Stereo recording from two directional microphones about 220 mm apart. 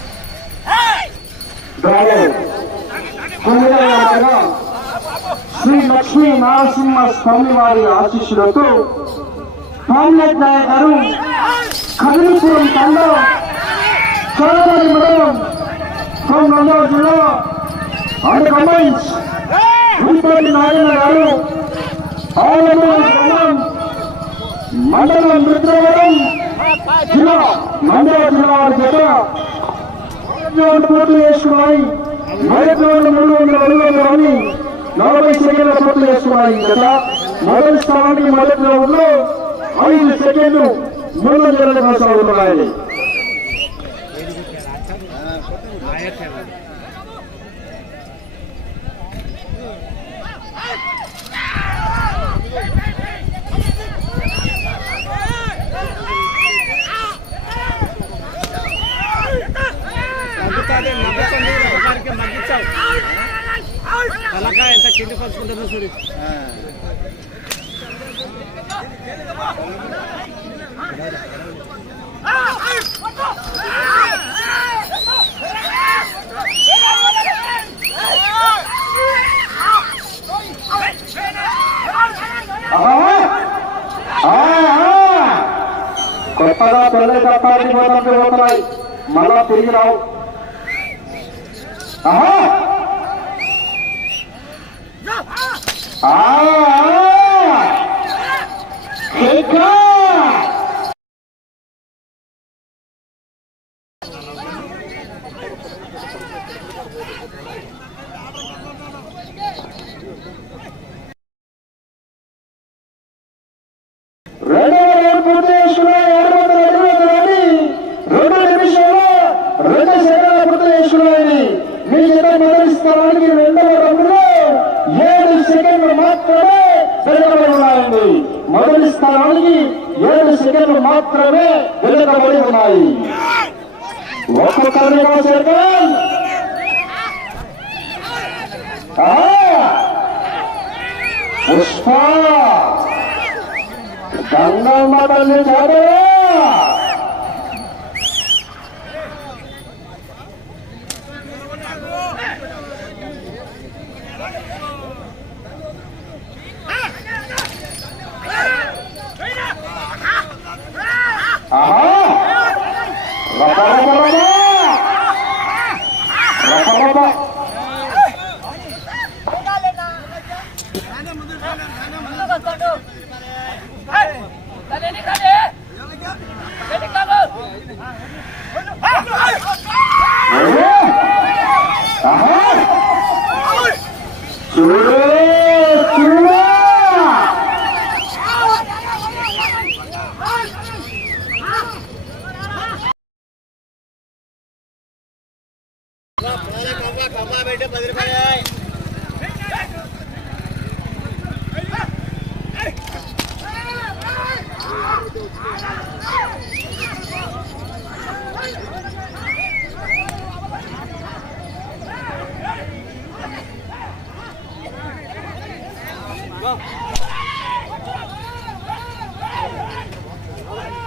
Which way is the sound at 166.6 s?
45° left (ahead or behind).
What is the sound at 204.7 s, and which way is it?
Clip-clop, 15° left (ahead or behind).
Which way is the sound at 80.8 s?
10° right (ahead or behind).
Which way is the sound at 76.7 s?
25° right (ahead or behind).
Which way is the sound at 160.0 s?
5° right (ahead or behind).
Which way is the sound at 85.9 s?
50° left (ahead or behind).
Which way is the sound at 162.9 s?
15° left (ahead or behind).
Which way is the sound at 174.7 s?
5° left (ahead or behind).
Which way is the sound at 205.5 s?
15° left (ahead or behind).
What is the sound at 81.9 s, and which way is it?
Hubbub, 5° left (ahead or behind).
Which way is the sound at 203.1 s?
Centre (ahead or behind).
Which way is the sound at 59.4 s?
Centre (ahead or behind).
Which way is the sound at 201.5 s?
Centre (ahead or behind).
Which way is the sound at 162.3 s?
5° right (ahead or behind).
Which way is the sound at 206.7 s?
Centre (ahead or behind).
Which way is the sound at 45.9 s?
45° left (ahead or behind).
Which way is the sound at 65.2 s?
40° left (ahead or behind).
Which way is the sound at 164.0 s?
15° left (ahead or behind).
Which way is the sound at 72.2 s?
Centre (ahead or behind).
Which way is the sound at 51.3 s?
Centre (ahead or behind).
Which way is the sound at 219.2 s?
Centre (ahead or behind).